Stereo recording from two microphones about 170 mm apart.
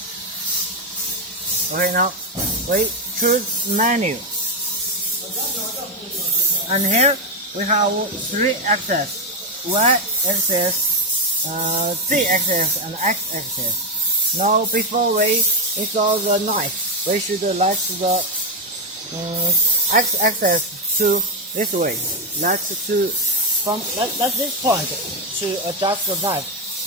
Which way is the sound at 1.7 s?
60° right (ahead or behind).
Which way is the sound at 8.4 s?
45° right (ahead or behind).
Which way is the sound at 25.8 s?
30° right (ahead or behind).